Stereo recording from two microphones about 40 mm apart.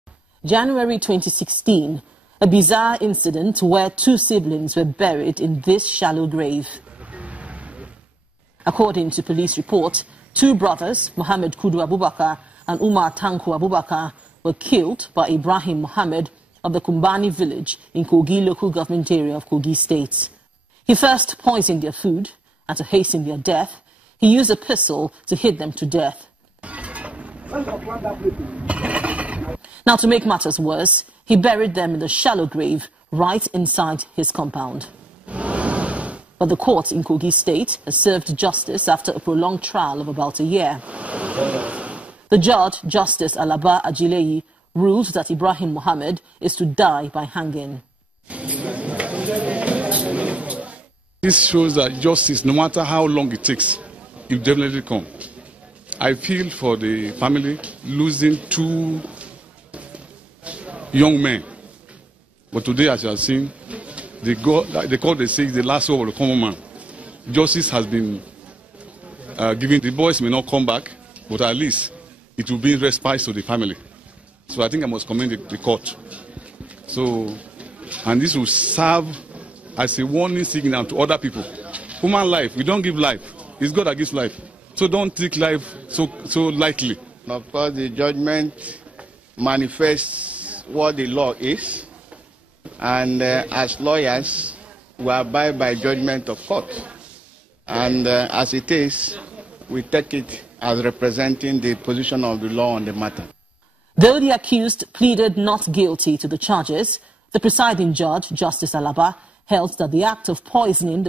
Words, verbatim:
January twenty sixteen, a bizarre incident where two siblings were buried in this shallow grave. According to police report, two brothers, Mohammed Kudu Abubakar and Umar Tanko Abubakar, were killed by Ibrahim Mohammed of the Kumbani village in Kogi local government area of Kogi State. He first poisoned their food, and to hasten their death, he used a pistol to hit them to death. Now, to make matters worse, he buried them in the shallow grave right inside his compound. But the court in Kogi State has served justice after a prolonged trial of about a year. The judge, Justice Alaba Ajileyi, ruled that Ibrahim Mohammed is to die by hanging. This shows that justice, no matter how long it takes, it will definitely come. I feel for the family losing two young men. But today, as you have seen, the court they say is the last hope of the common man. Justice has been uh, given. The boys may not come back, but at least it will bring respite to the family. So I think I must commend the, the court. So, and this will serve as a warning signal to other people. Human life, we don't give life. It's God that gives life. So don't take life so, so lightly. Of course, the judgment manifests what the law is. And uh, as lawyers, we abide by judgment of court. And uh, as it is, we take it as representing the position of the law on the matter. Though the accused pleaded not guilty to the charges, the presiding judge, Justice Alaba, held that the act of poisoning the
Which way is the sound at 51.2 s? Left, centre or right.
Right.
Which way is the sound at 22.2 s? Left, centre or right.
Right.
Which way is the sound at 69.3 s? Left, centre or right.
Right.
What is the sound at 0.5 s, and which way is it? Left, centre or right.
Speech, right.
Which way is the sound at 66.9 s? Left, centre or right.
Right.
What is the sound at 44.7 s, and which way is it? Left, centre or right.
A man's voice, right.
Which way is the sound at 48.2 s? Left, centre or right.
Right.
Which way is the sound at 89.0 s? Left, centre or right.
Right.